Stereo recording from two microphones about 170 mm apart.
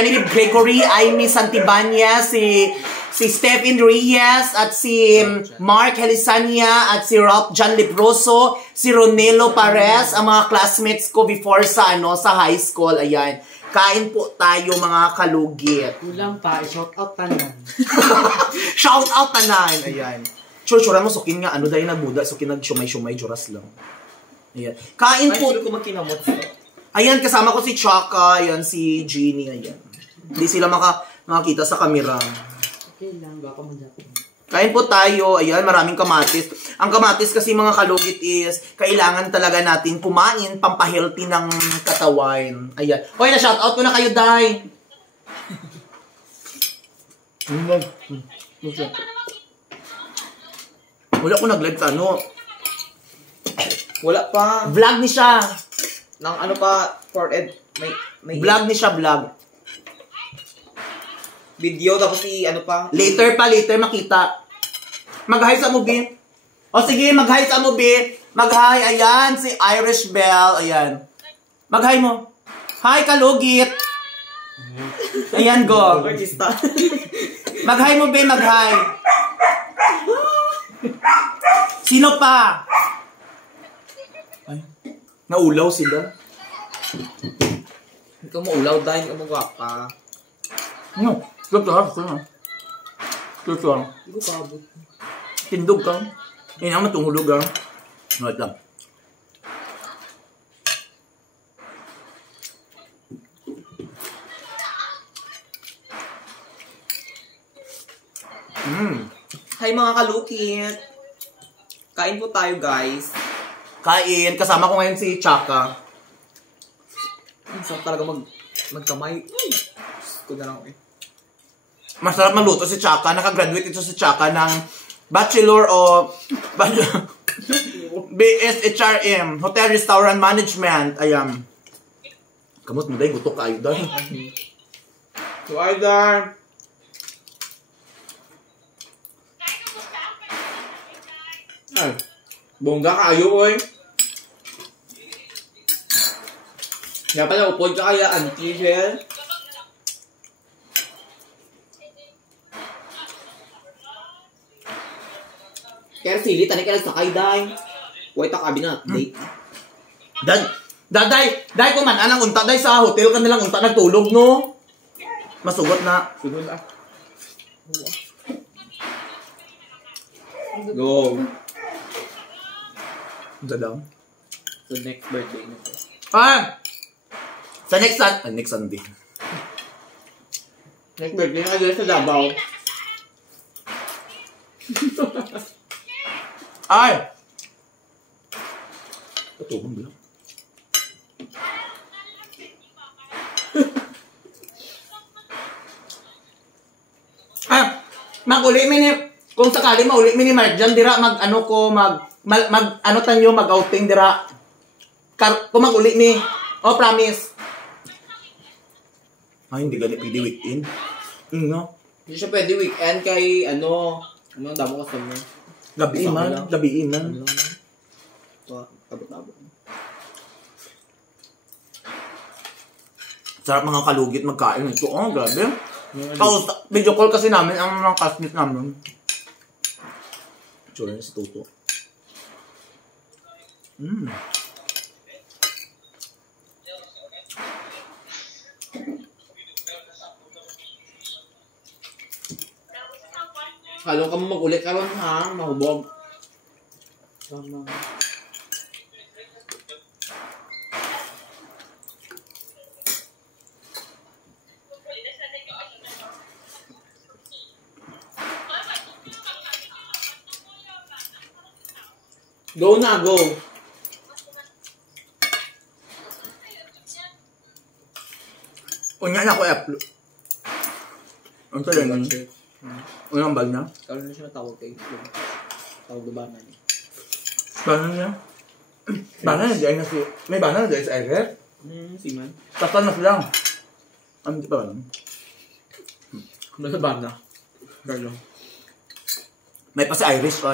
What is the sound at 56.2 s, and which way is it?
Speech, 15° left (ahead or behind).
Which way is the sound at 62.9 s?
5° right (ahead or behind).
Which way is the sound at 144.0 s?
5° left (ahead or behind).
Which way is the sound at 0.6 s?
5° right (ahead or behind).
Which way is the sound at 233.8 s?
10° right (ahead or behind).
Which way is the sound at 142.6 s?
25° left (ahead or behind).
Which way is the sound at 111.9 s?
15° left (ahead or behind).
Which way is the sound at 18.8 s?
10° right (ahead or behind).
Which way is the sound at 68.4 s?
20° right (ahead or behind).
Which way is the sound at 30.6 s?
5° right (ahead or behind).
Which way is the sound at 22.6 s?
5° right (ahead or behind).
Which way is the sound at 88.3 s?
15° left (ahead or behind).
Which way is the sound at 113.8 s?
10° right (ahead or behind).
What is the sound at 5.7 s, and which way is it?
Speech, centre (ahead or behind).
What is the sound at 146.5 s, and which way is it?
Cutlery, 25° left (ahead or behind).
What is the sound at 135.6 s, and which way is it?
Speech, 20° left (ahead or behind).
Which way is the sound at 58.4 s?
Centre (ahead or behind).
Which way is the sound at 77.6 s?
25° right (ahead or behind).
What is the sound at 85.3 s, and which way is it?
Speech, 5° right (ahead or behind).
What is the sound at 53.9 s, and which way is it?
Dishes, 20° left (ahead or behind).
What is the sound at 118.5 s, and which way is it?
Speech, 20° left (ahead or behind).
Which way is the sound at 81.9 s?
25° right (ahead or behind).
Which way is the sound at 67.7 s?
Centre (ahead or behind).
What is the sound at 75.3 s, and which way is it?
A woman's voice, 25° right (ahead or behind).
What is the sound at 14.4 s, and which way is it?
Speech, 10° right (ahead or behind).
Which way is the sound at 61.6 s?
20° left (ahead or behind).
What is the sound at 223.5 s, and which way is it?
A man's voice, 15° right (ahead or behind).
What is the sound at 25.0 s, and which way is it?
Speech, 10° right (ahead or behind).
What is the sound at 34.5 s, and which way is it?
Speech, 5° right (ahead or behind).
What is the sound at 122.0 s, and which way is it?
A man's voice, 10° right (ahead or behind).